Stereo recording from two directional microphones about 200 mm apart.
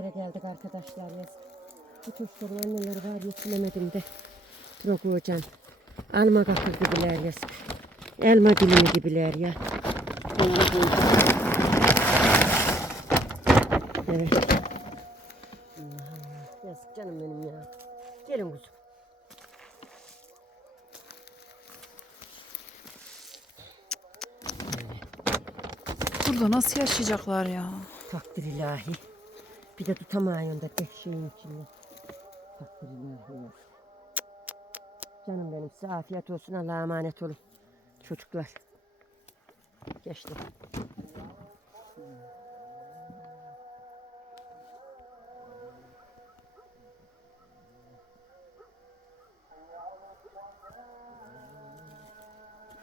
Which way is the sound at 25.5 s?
20° right (ahead or behind).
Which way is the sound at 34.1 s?
10° right (ahead or behind).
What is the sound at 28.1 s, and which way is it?
Speech, 15° right (ahead or behind).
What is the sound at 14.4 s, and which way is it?
Wood, 40° left (ahead or behind).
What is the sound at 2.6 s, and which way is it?
Speech, 55° left (ahead or behind).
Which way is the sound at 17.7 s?
10° right (ahead or behind).